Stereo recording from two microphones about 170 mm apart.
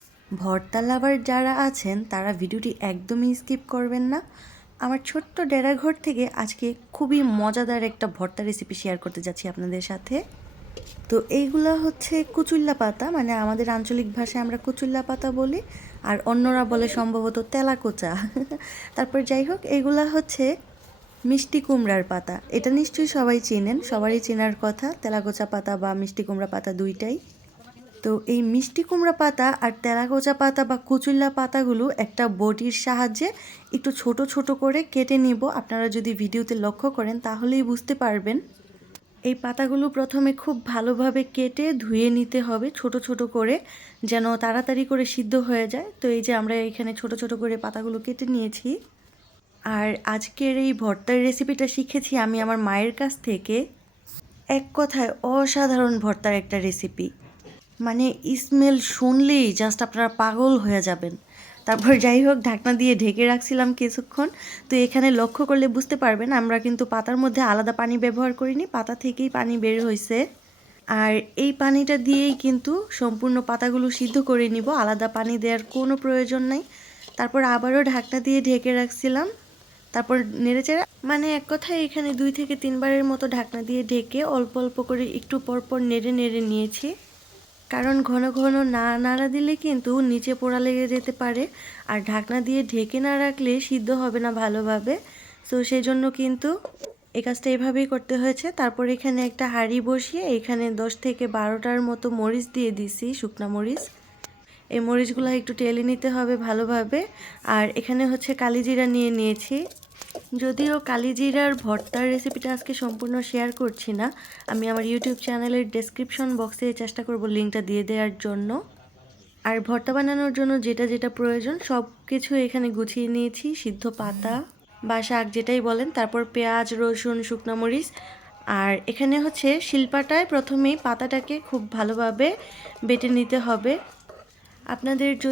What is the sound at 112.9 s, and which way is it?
Speech, 10° right (ahead or behind).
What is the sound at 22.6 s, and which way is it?
A woman's voice, 20° right (ahead or behind).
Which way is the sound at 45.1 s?
10° right (ahead or behind).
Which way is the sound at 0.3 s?
20° right (ahead or behind).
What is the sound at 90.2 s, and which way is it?
Speech, 10° right (ahead or behind).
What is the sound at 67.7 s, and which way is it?
Speech, 5° right (ahead or behind).